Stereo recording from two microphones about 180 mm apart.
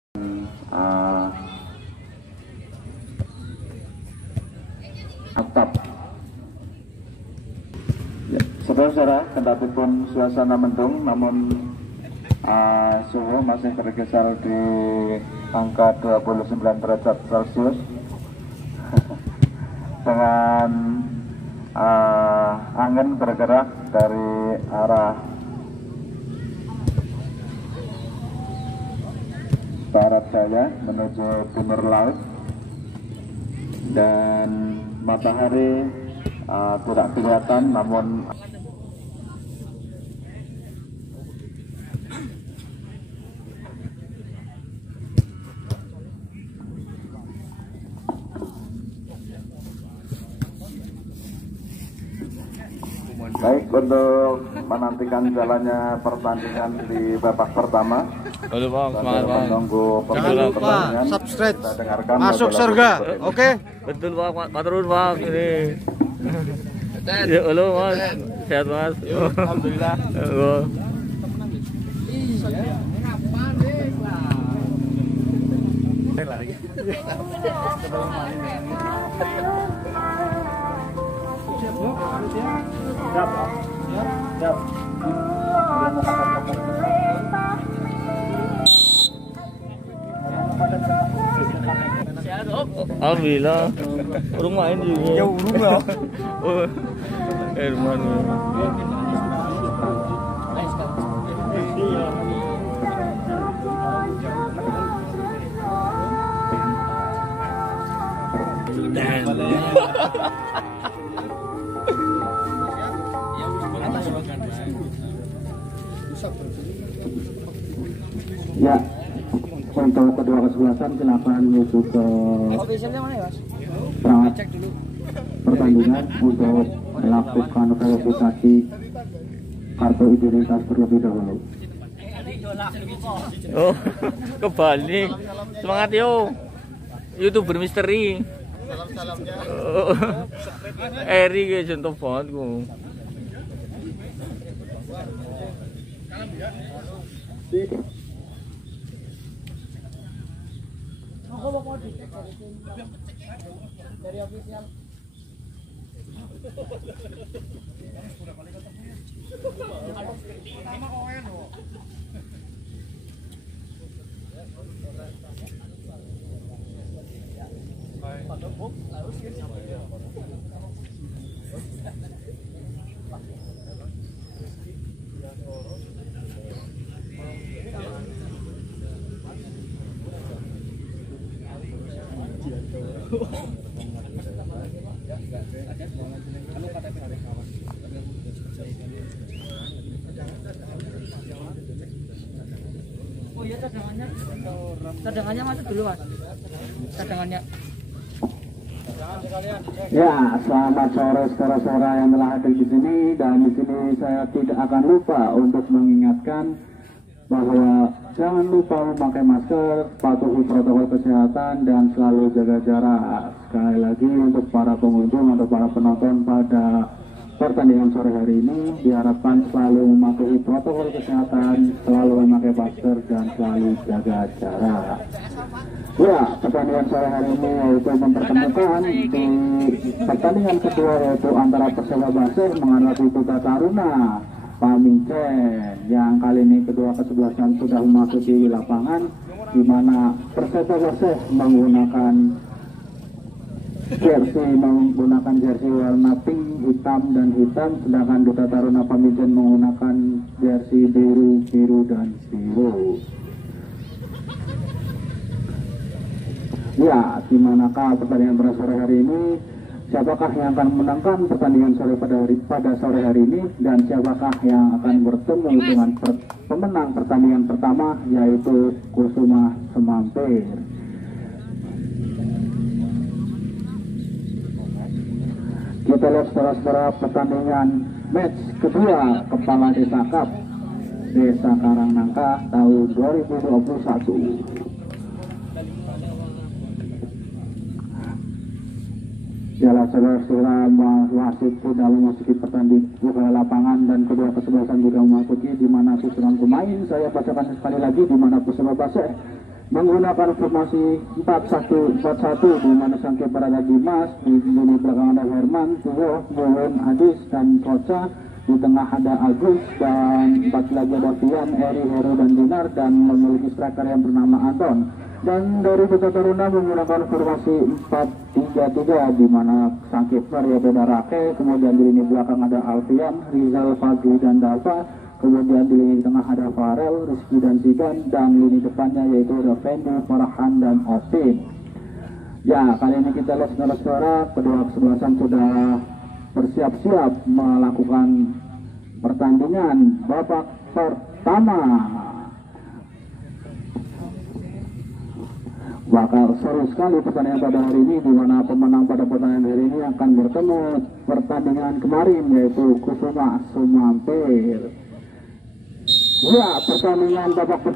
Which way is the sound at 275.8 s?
10° left (ahead or behind).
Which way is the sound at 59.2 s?
30° left (ahead or behind).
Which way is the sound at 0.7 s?
65° right (ahead or behind).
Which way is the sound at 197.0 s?
60° right (ahead or behind).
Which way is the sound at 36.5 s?
35° left (ahead or behind).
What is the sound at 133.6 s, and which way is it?
Speech, 10° left (ahead or behind).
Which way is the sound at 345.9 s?
15° left (ahead or behind).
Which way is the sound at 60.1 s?
Centre (ahead or behind).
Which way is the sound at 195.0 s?
90° right.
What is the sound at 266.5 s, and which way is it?
A man's voice, 10° left (ahead or behind).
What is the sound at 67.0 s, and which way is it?
Speech, 5° left (ahead or behind).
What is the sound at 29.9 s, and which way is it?
Speech, 50° left (ahead or behind).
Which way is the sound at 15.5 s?
30° left (ahead or behind).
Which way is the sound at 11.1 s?
45° left (ahead or behind).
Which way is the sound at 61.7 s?
20° left (ahead or behind).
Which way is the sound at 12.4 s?
65° left (ahead or behind).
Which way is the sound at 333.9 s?
10° left (ahead or behind).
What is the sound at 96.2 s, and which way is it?
Speech, 5° left (ahead or behind).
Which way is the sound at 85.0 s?
Centre (ahead or behind).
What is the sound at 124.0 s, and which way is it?
A man's voice, 5° left (ahead or behind).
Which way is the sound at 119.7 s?
10° left (ahead or behind).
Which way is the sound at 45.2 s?
50° right (ahead or behind).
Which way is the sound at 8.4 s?
45° left (ahead or behind).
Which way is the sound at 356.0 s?
Centre (ahead or behind).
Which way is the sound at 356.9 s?
20° left (ahead or behind).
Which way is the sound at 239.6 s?
5° left (ahead or behind).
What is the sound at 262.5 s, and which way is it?
A man's voice, 10° left (ahead or behind).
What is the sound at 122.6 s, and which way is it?
Speech, 20° right (ahead or behind).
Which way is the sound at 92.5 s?
Centre (ahead or behind).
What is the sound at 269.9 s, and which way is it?
A man's voice, 10° left (ahead or behind).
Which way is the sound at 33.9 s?
60° left (ahead or behind).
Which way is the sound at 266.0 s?
5° right (ahead or behind).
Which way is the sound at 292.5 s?
5° left (ahead or behind).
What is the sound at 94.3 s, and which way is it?
Speech, 40° right (ahead or behind).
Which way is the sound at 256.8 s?
15° left (ahead or behind).